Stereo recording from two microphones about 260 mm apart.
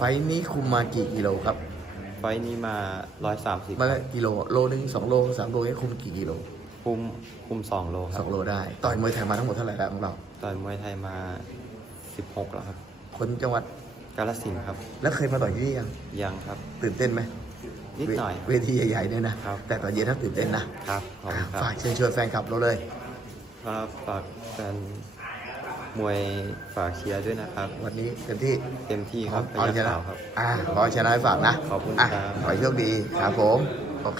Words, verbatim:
ไฟนี้คุมมากี่กิโลครับไฟนี้มาร้อยสามสิบมากิโลโลนึงสองโลสามโลนี่คุมกี่กิโลคุมคุมสองโลสองโลได้ต่อยมวยไทยมาทั้งหมดเท่าไหร่แล้วของเราต่อยมวยไทยมาสิบหกแล้วครับคนจังหวัดกาฬสินธุ์ครับแล้วเคยมาต่อยที่นี่ยังยังครับตื่นเต้นไหมนิดหน่อยเวทีใหญ่ๆเนี่ยนะครับแต่ตอนเย็นถ้าตื่นเต้นนะครับฝากเชิญชวนแฟนคลับเราเลยครับฝากแฟนมวยฝากเชียร์ด้วยนะครับวันนี้เต็มที่เต็มที่ครับเอาชนะครับอ่าขอชนะให้ฝากนะขอบคุณครับขอโชคดีครับผมโอเค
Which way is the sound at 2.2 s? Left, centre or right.
Centre.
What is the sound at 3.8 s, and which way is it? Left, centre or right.
A man's voice, centre.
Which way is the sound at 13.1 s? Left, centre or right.
Centre.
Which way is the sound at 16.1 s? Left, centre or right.
Centre.